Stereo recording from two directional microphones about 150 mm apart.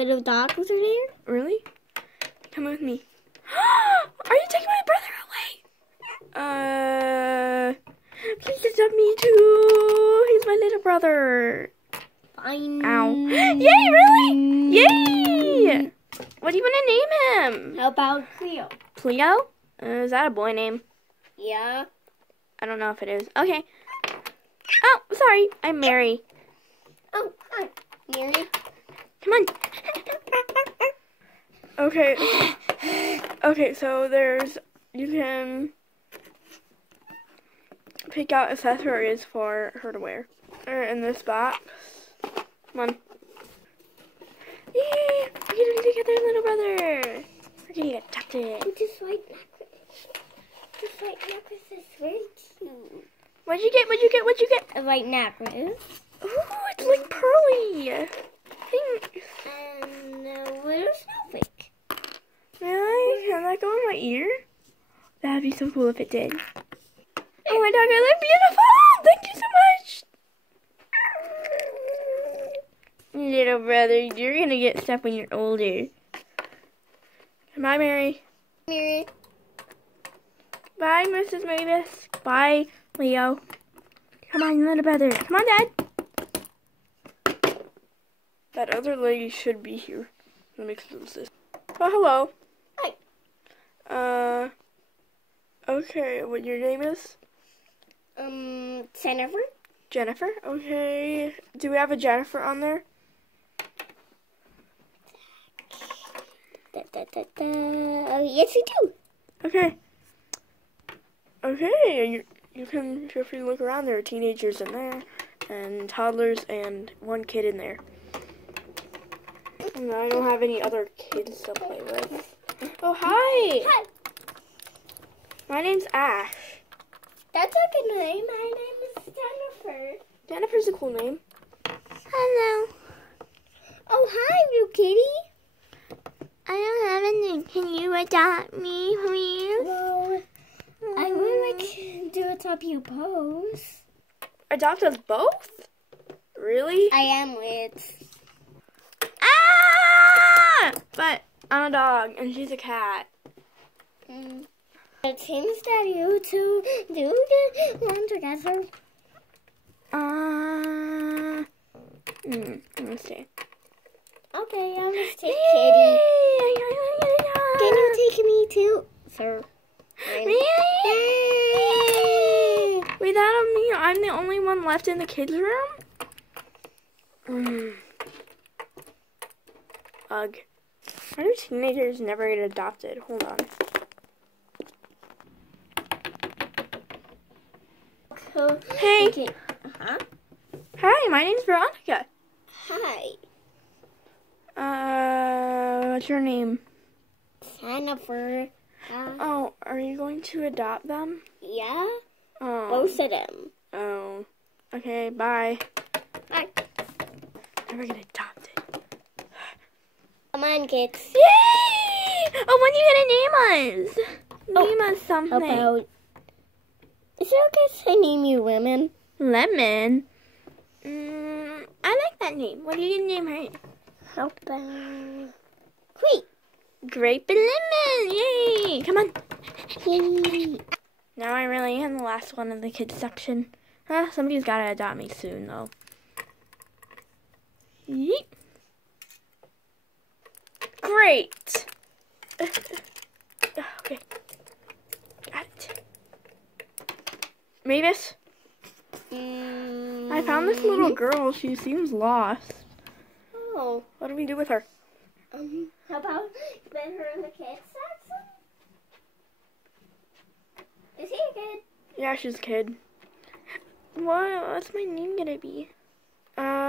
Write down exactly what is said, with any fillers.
The dog was right here? Really? Come with me. Are you taking my brother away? Uh, please adopt me too. He's my little brother. Fine. Ow. Yay, really? Yay! What do you want to name him? How about Cleo? Cleo? Uh, is that a boy name? Yeah. I don't know if it is. Okay. Oh, sorry. I'm Mary. Oh, hi. Mary. Come on. Okay. Okay, so there's, you can pick out accessories for her to wear. They're in this box. Come on. Yay! We're getting together, little brother. We're getting adopted. Oh, this white necklace. This white necklace is very cute. What'd you get? What'd you get? What'd you get? A white necklace. Ooh, it's like pearly. Thanks. And a little snowflake. Really? Can that go in my ear? That'd be so cool if it did. Oh my dog, I look beautiful! Thank you so much! Little brother, you're gonna get stuff when you're older. Bye, Mary. Mary. Bye, Missus Mavis. Bye, Leo. Come on, little brother. Come on, Dad. That other lady should be here. Let me close this. Oh, hello. Hi. Uh, okay, what your name is? Um, Jennifer. Jennifer? Okay. Do we have a Jennifer on there? Da, da, da, da. Oh, yes, we do. Okay. Okay, you, you can feel free to look around. There are teenagers in there, and toddlers, and one kid in there. And I don't have any other kids to play with. Oh, hi! Hi! My name's Ash. That's a good name. My name is Jennifer. Jennifer's a cool name. Hello. Oh, hi, new kitty. I don't have a name. Can you adopt me, please? Well, mm. I would like to adopt you both. Adopt us both? Really? I am with. Ah! But I'm a dog and she's a cat. Mm. It seems that you two do get one together. Uh, mm, let's see. Okay, I'm gonna take Kitty. Can you take me too, sir? Really? Without me, I'm the only one left in the kids' room? Mm. Ugh. Why do teenagers never get adopted? Hold on. Hey. Okay. Uh-huh. Hi, my name's Veronica. Hi. Uh, what's your name? Jennifer. Uh, oh, are you going to adopt them? Yeah. Oh. Both of them. Oh. Okay, bye. Bye. Never get adopted. Come on, kids. Yay! Oh, when are you gonna name us? Oh, name us something. About... Is it okay if I name you Lemon? Lemon? Mm, I like that name. What are you gonna name her? How about... Grape. Grape and Lemon! Yay! Come on. Yay. Now I really am the last one in the kids section. Huh? Somebody's gotta adopt me soon, though. Yeet. Great! Okay. Got it. Mavis? Mm. I found this little girl. She seems lost. Oh. What do we do with her? Um, how about put her in the kids section? Is he a kid? Yeah, she's a kid. What? What's my name gonna be? Uh.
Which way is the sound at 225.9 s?
35° right (ahead or behind).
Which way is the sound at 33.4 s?
5° left (ahead or behind).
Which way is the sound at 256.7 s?
10° left (ahead or behind).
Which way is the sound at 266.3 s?
5° left (ahead or behind).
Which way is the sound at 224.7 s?
Centre (ahead or behind).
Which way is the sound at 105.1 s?
40° right (ahead or behind).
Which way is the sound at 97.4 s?
75° left (ahead or behind).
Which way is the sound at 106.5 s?
45° right (ahead or behind).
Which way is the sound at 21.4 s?
60° left (ahead or behind).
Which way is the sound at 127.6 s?
60° left (ahead or behind).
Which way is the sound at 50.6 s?
85° left.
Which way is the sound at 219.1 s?
Centre (ahead or behind).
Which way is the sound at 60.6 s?
90° left.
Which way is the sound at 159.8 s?
10° right (ahead or behind).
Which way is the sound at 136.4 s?
Centre (ahead or behind).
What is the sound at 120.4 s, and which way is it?
Speech, 15° left (ahead or behind).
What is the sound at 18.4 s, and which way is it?
Speech, 20° left (ahead or behind).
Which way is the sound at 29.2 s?
5° right (ahead or behind).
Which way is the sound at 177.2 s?
10° left (ahead or behind).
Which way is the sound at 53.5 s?
5° left (ahead or behind).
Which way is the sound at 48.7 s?
80° left.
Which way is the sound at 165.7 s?
10° right (ahead or behind).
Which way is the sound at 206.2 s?
60° left (ahead or behind).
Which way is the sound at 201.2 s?
50° left (ahead or behind).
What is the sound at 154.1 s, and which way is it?
Speech, 30° left (ahead or behind).